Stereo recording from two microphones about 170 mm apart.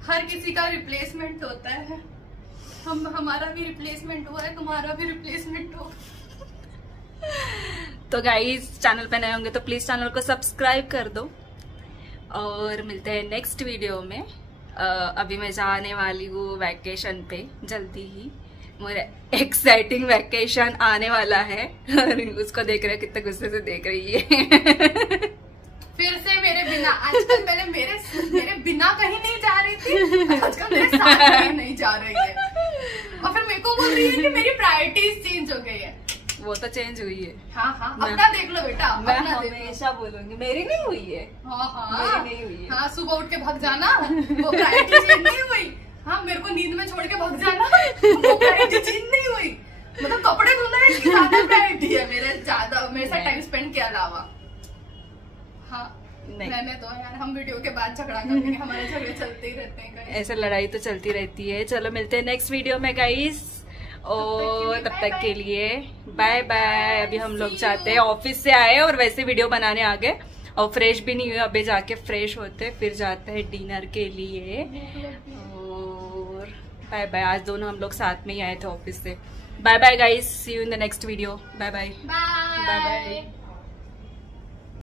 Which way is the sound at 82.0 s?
10° right (ahead or behind).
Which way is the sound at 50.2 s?
15° right (ahead or behind).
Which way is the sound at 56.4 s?
20° right (ahead or behind).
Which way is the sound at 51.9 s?
15° right (ahead or behind).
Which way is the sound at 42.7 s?
20° right (ahead or behind).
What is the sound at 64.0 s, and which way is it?
Music, centre (ahead or behind).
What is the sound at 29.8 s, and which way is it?
A woman's voice, centre (ahead or behind).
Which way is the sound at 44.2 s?
Centre (ahead or behind).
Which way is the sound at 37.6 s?
15° right (ahead or behind).